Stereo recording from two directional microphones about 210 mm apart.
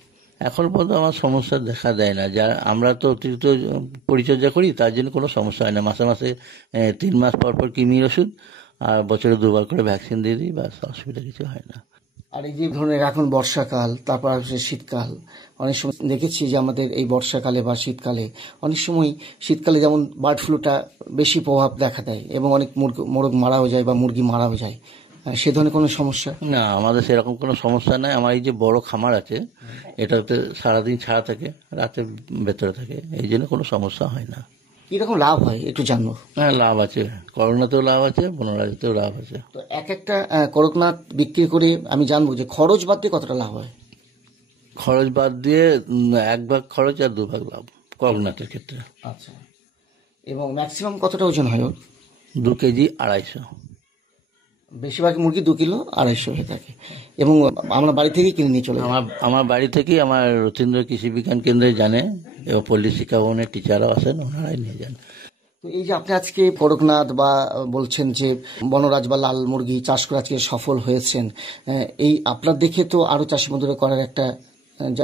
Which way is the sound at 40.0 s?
15° right (ahead or behind).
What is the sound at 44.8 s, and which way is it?
Speech, 50° right (ahead or behind).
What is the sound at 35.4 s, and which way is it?
Speech, 30° right (ahead or behind).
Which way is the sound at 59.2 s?
45° right (ahead or behind).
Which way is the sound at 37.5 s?
50° right (ahead or behind).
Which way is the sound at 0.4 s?
50° right (ahead or behind).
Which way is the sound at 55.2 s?
20° right (ahead or behind).